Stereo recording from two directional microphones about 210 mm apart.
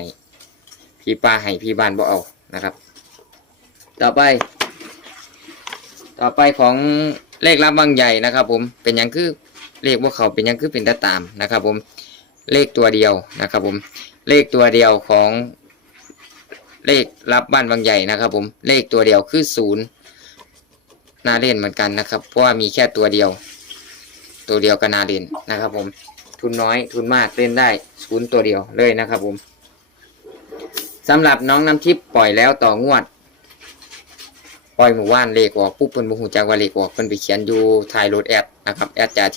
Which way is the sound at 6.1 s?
45° left (ahead or behind).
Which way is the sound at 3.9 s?
45° left (ahead or behind).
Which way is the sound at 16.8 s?
55° left (ahead or behind).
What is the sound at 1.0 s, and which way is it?
Speech, 55° left (ahead or behind).